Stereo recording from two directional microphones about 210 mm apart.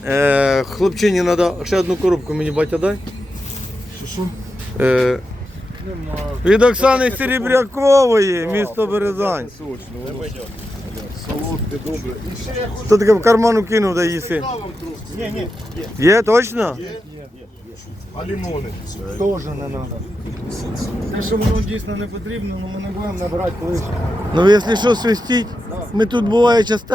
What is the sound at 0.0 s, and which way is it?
Speech, 10° right (ahead or behind).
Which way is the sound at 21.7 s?
90° right.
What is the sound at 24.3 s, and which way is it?
Speech, 20° right (ahead or behind).